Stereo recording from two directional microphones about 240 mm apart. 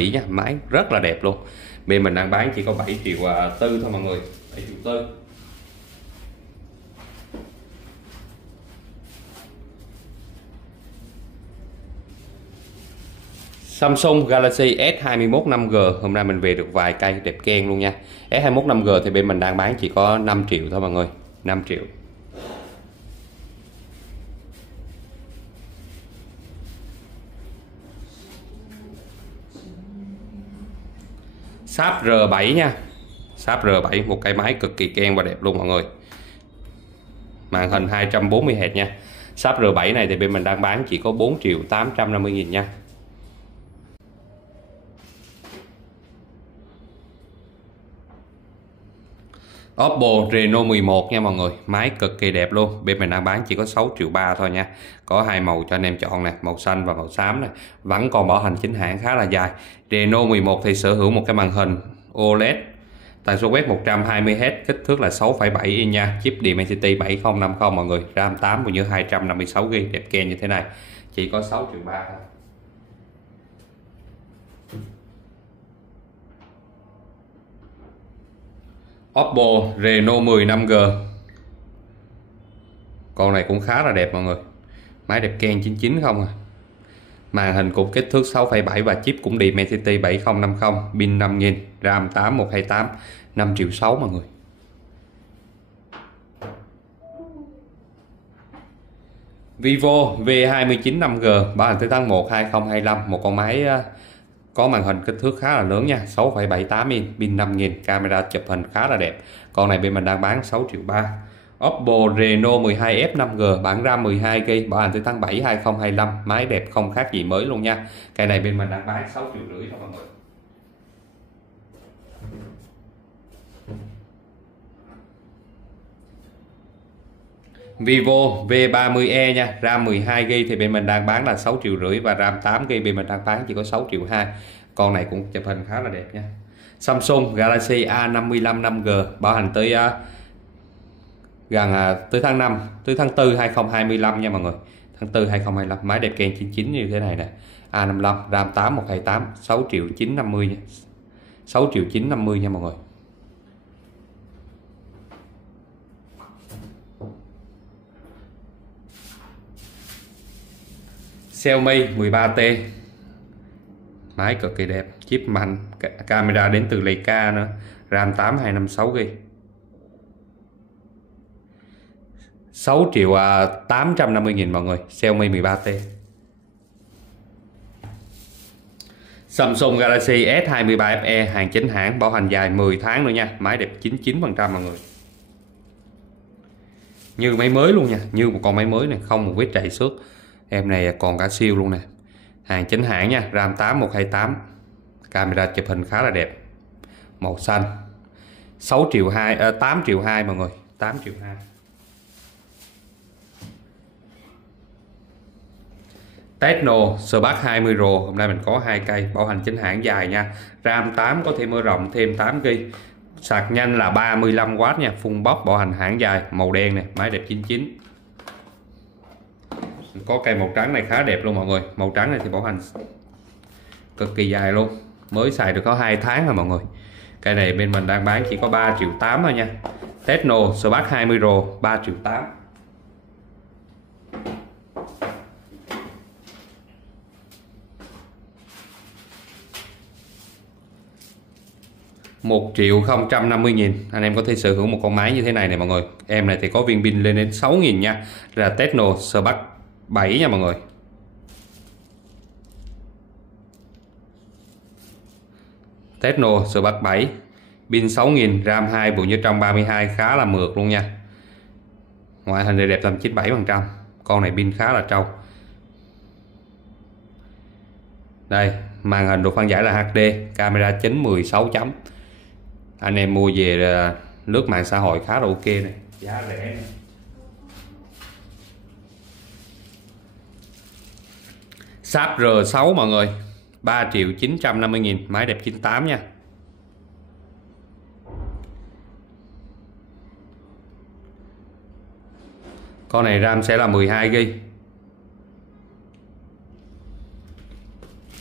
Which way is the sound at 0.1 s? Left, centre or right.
Right.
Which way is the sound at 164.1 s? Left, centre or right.
Right.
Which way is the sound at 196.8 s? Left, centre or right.
Right.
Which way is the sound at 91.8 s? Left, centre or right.
Right.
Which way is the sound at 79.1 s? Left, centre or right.
Right.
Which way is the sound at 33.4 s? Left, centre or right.
Right.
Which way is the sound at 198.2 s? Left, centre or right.
Right.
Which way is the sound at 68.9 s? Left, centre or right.
Right.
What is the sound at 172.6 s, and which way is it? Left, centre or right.
Speech, right.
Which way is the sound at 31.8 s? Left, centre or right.
Right.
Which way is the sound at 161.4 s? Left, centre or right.
Right.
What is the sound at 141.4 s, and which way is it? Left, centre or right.
Speech, right.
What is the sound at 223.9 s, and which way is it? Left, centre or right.
Speech, right.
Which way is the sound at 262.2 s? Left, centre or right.
Right.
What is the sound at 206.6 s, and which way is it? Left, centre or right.
Speech, right.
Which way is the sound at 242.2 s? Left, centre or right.
Right.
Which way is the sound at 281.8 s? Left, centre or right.
Right.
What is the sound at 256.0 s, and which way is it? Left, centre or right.
Speech, right.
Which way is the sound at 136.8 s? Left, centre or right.
Right.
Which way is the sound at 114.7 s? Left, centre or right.
Right.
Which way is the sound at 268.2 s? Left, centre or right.
Right.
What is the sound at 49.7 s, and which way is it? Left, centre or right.
A man's voice, right.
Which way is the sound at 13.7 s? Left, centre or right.
Right.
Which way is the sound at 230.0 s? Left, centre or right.
Right.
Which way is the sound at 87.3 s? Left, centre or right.
Right.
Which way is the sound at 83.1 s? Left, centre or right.
Right.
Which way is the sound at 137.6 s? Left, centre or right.
Right.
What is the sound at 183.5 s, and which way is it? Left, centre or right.
Speech, right.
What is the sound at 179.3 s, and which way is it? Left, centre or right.
Speech, right.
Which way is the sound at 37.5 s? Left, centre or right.
Right.